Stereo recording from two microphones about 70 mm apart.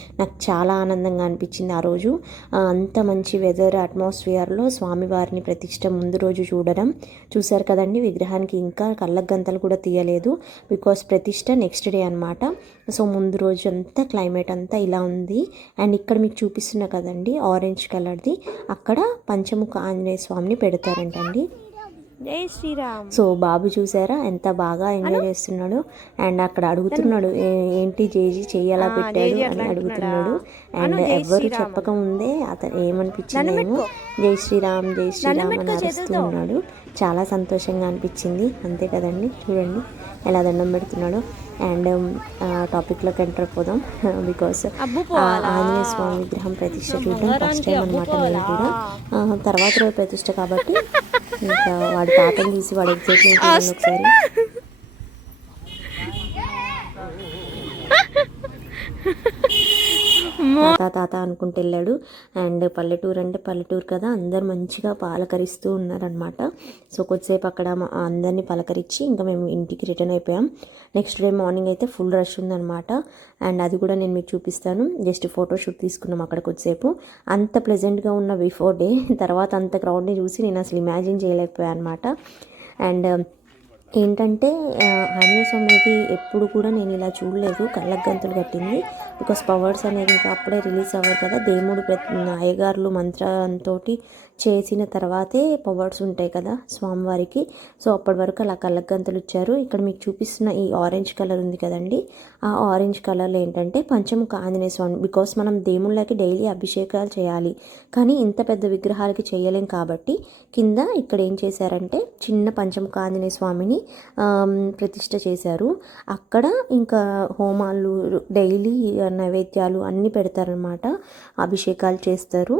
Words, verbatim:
నాకు చాలా ఆనందంగా అనిపించింది ఆ రోజు. అంత మంచి వెదర్ అట్మాస్ఫియర్లో స్వామివారిని ప్రతిష్ట ముందు రోజు చూడడం. చూశారు కదండి, విగ్రహానికి ఇంకా కళ్ళ గంతలు కూడా తీయలేదు, బికాస్ ప్రతిష్ట నెక్స్ట్ డే అనమాట. సో ముందు రోజు అంతా క్లైమేట్ అంతా ఇలా ఉంది. అండ్ ఇక్కడ మీకు చూపిస్తున్నా కదండి ఆరెంజ్ కలర్ది, అక్కడ పంచముఖ ఆంజనేయ స్వామిని పెడతారంటండి. జై శ్రీరామ్. సో బాబు చూసారా ఎంత బాగా ఎంజాయ్ చేస్తున్నాడు. అండ్ అక్కడ అడుగుతున్నాడు ఏంటి జేజీ చెయ్యాలా పెట్టాడు అని అడుగుతున్నాడు. అండ్ ఎవరు చెప్పక ముందే అతను ఏమనిపించిందేమో జై శ్రీరామ్ జై శ్రీరామ్ అని అరుస్తూ ఉన్నాడు. చాలా సంతోషంగా అనిపించింది, అంతే కదండి. చూడండి ఎలా దండం పెడుతున్నాడు. అండ్ టాపిక్లోకి ఎంటర్ అయిపోదాం, బికాస్ ఆంజనేయ స్వామి విగ్రహం ప్రతిష్ట చూడడం ఫస్ట్ టైం అనమాట నేను కూడా. తర్వాత రోజు ప్రతిష్ట కాబట్టి ఇంకా వాడి తాతను తీసి వాడు ఎగ్జైట్మెంట్ ఒకసారి. తాత తాత అనుకుంటూ వెళ్ళాడు. అండ్ పల్లెటూరు అంటే పల్లెటూరు కదా, అందరు మంచిగా పలకరిస్తూ ఉన్నారనమాట. సో కొద్దిసేపు అక్కడ అందరినీ పలకరించి ఇంకా మేము ఇంటికి రిటర్న్ అయిపోయాం. నెక్స్ట్ డే మార్నింగ్ అయితే ఫుల్ రష్ ఉందన్నమాట. అండ్ అది కూడా నేను మీకు చూపిస్తాను. జస్ట్ ఫోటోషూట్ తీసుకున్నాం అక్కడ కొద్దిసేపు. అంత ప్లెజెంట్గా ఉన్న బిఫోర్ డే, తర్వాత అంత క్రౌడ్ని చూసి నేను అసలు ఇమాజిన్ చేయలేకపోయాను అనమాట. అండ్ ఏంటంటే ఆంజనేయ స్వామికి ఎప్పుడు కూడా నేను ఇలా చూడలేదు కళ్ళకు గంతులు కట్టింది. బికాస్ పవర్స్ అనేది ఇంకా అప్పుడే రిలీజ్ అవ్వరు కదా, దేవుడు అయ్యగారులు మంత్రంతో చేసిన తర్వాతే పవర్స్ ఉంటాయి కదా స్వామివారికి. సో అప్పటి వరకు అలా కళ్ళకు గంతులు ఇచ్చారు. ఇక్కడ మీకు చూపిస్తున్న ఈ ఆరెంజ్ కలర్ ఉంది కదండి, ఆ ఆరెంజ్ కలర్లో ఏంటంటే పంచముఖ ఆంజనేయ స్వామి. బికాస్ మనం దేవుళ్ళకి డైలీ అభిషేకాలు చేయాలి, కానీ ఇంత పెద్ద విగ్రహాలకి చేయలేం కాబట్టి కింద ఇక్కడ ఏం చేశారంటే చిన్న పంచముఖ ఆంజనేయ స్వామిని ప్రతిష్ట చేశారు. అక్కడ ఇంకా హోమాలు డైలీ నైవేద్యాలు అన్నీ పెడతారనమాట, అభిషేకాలు చేస్తారు.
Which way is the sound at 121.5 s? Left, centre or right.
Right.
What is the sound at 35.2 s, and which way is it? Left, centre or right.
A woman's voice, left.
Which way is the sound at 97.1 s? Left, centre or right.
Right.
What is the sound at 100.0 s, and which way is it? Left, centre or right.
A woman's voice, right.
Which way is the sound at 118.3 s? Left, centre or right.
Right.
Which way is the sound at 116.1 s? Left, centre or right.
Right.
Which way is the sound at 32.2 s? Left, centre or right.
Right.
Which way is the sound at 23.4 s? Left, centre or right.
Right.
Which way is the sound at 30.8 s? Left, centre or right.
Left.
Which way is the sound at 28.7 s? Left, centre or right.
Left.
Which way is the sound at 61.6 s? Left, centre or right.
Right.